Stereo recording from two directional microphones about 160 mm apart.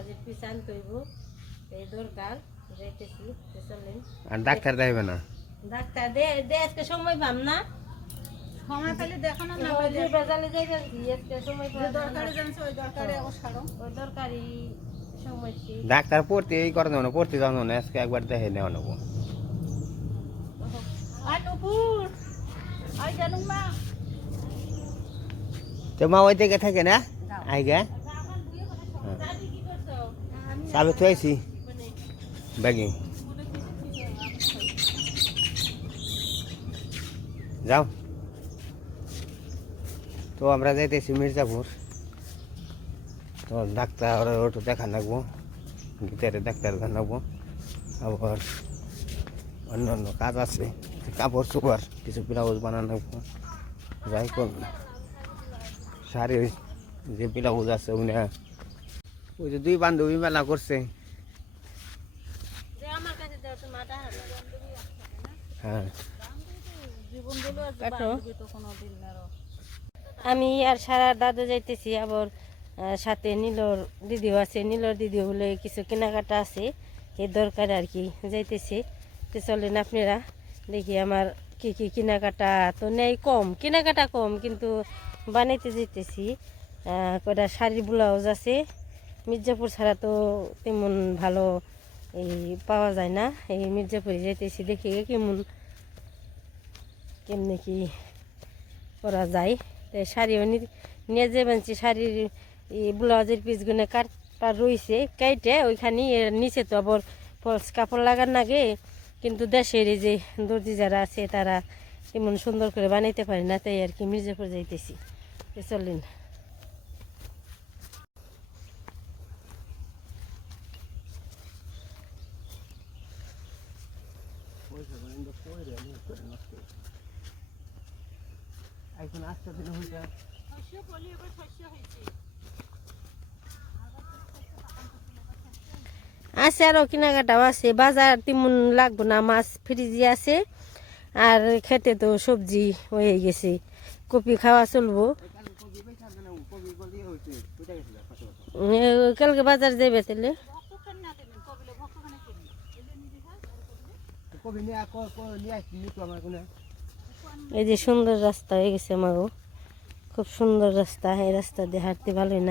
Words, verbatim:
piece আনতে হইব এই দরকার রেখেছি চলেন আর ডাক্তার দেখাবে না ডাক্তার দে দে আজকে সময় পাম না সময় পেলে দেখো না না যে বাজারে যাইবেন আজকে সময় পাম দরকারি জানছ ওই দরকারি আবার ছাড়ো ওই দরকারি সময় কি ডাক্তার পড়তে এই করে দাও না পড়তে দাও না আজকে একবার দেখে নাও না আই টুপুর আই জানো মা তো মা ওই থেকে থাকে না আই গে চালু তো আইছি ব্যাগিং যাও তো আমরা যাইতেছি মির্জাপুর তো ডাক্তার ওটা দেখা লাগবো গীতারে ডাক্তার দেখাবো আবার অন্য অন্য কাজ আছে কাপড় চোপড় কিছু ব্লাউজ বানানো লাগবো যাই করব শাড়ির যে ব্লাউজ আছে ওগুলো ওই যে দুই বান্ধবী মেলা করছে হ্যাঁ আমি আর সারা দাদু যাইতেছি আবার সাথে নীলর দিদিও আছে নীলর দিদি বলে কিছু কেনাকাটা আছে এই দরকার আর কি যাইতেছি তো চলেন আপনারা দেখি আমার কি কি কেনাকাটা তো নেই কম কেনাকাটা কম কিন্তু বানাইতে যেতেছি কটা শাড়ির ব্লাউজ আছে মির্জাপুর ছাড়া তো তেমন ভালো এই পাওয়া যায় না এই মির্জাপুরে যাইতেছি দেখি কেমন কেমনি কি করা যায় তাই শাড়িও নিয়ে যাবেনছি শাড়ির এই ব্লাউজের পিসগুলো কাটটা রয়েছে কাইটে ওইখানে নিচে তো আবার ফলস কাপড় লাগার লাগে কিন্তু দেশের এই যে দর্জি যারা আছে তারা তেমন সুন্দর করে বানাইতে পারে না তাই আর কি মির্জাপুর যাইতেছি চলেন এখন আস্তে দিন হইছে শস্য বলি এবার শস্য হইছে আছে আর কেনাকাটাও আছে বাজার তেমন লাগবো না মাছ ফ্রিজে আছে আর খেতে তো সবজি হয়ে গেছে কপি খাওয়া চলবো কালকে বাজার যাইবে তাহলে এই যে সুন্দর রাস্তা হয়ে গেছে মাগো খুব সুন্দর রাস্তা এই রাস্তা দিয়ে হাঁটতে ভালোই না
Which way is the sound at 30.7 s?
25° left (ahead or behind).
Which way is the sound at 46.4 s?
15° left (ahead or behind).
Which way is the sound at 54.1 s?
15° left (ahead or behind).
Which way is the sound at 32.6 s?
15° left (ahead or behind).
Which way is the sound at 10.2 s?
30° left (ahead or behind).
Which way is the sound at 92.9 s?
10° left (ahead or behind).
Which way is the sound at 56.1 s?
15° left (ahead or behind).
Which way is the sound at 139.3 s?
20° left (ahead or behind).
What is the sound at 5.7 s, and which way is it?
A woman's voice, 50° left (ahead or behind).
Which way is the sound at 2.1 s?
20° left (ahead or behind).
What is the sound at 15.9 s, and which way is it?
A man's voice, 10° left (ahead or behind).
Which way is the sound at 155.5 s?
40° left (ahead or behind).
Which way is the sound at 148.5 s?
25° left (ahead or behind).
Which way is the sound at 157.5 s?
10° left (ahead or behind).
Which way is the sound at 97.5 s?
15° left (ahead or behind).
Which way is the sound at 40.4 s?
15° left (ahead or behind).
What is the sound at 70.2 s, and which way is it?
Speech, centre (ahead or behind).